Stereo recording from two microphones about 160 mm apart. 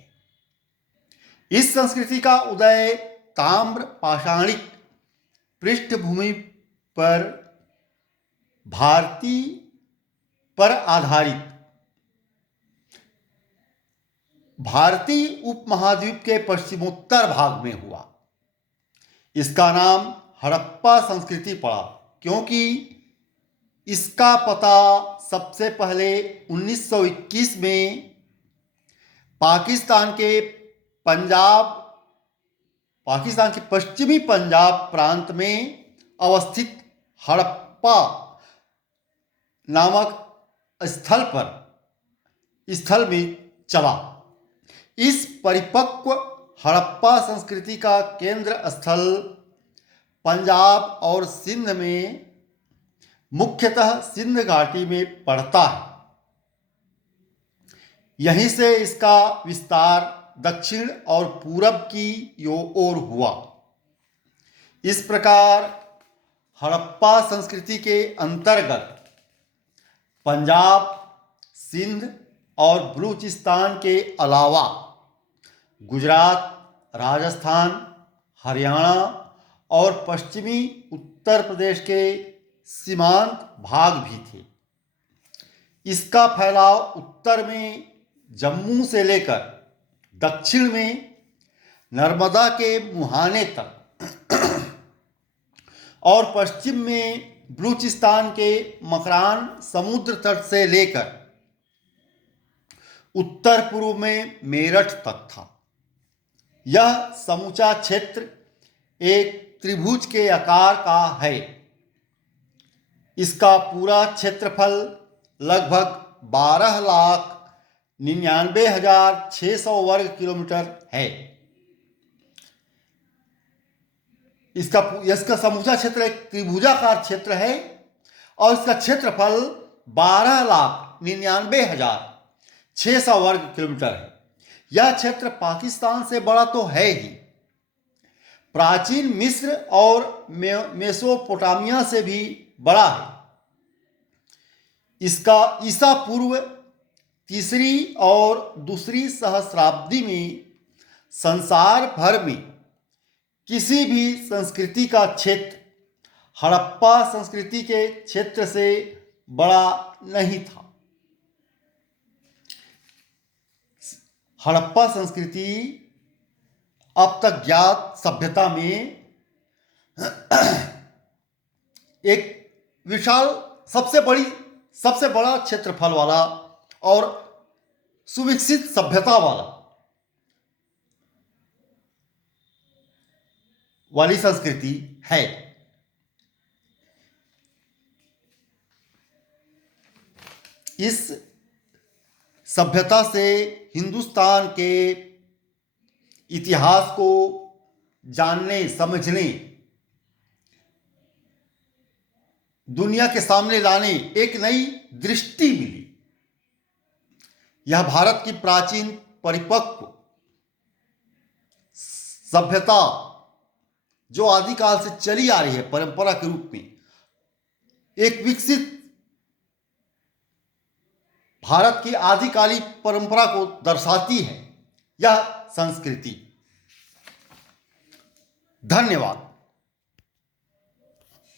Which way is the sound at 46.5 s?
20° left (ahead or behind).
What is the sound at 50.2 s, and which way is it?
Speech, 20° left (ahead or behind).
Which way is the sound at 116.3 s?
15° left (ahead or behind).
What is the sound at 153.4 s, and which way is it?
Speech, 20° left (ahead or behind).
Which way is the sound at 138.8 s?
20° left (ahead or behind).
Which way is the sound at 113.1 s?
20° left (ahead or behind).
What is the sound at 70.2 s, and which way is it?
Speech, 15° left (ahead or behind).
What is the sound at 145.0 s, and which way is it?
Speech, 20° left (ahead or behind).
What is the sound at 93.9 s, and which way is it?
Cough, 15° left (ahead or behind).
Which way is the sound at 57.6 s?
20° left (ahead or behind).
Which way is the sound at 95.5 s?
15° left (ahead or behind).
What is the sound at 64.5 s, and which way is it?
Speech, 15° left (ahead or behind).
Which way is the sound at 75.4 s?
15° left (ahead or behind).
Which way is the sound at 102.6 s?
15° left (ahead or behind).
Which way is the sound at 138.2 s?
20° left (ahead or behind).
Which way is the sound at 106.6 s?
20° left (ahead or behind).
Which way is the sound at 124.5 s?
20° left (ahead or behind).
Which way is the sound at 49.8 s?
20° left (ahead or behind).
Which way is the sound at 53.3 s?
15° left (ahead or behind).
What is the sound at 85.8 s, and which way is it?
A man's voice, 15° left (ahead or behind).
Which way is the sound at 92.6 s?
20° left (ahead or behind).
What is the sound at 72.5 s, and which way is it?
Speech, 15° left (ahead or behind).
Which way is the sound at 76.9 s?
15° left (ahead or behind).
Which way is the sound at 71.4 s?
15° left (ahead or behind).